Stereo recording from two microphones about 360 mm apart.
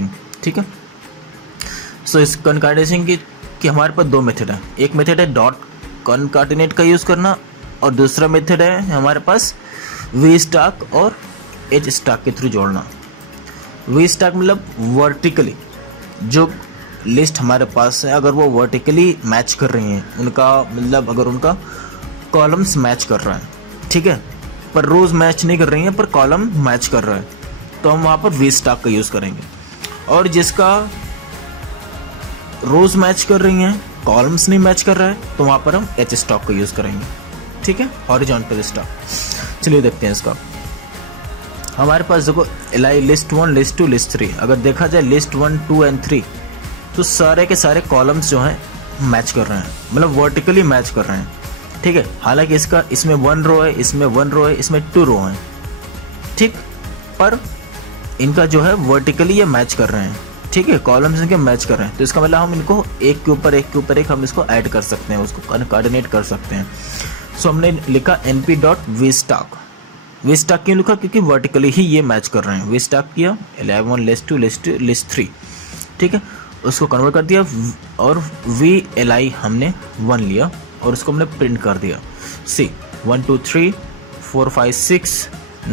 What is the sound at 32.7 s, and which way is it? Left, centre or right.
Speech, right.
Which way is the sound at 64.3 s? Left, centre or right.
Right.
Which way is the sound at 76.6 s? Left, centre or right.
Right.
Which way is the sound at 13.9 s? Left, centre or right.
Right.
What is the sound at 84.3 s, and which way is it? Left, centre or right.
Speech, right.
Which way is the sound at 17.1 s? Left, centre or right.
Right.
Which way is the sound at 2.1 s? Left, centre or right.
Right.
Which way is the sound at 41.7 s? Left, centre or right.
Right.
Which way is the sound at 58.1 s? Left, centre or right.
Right.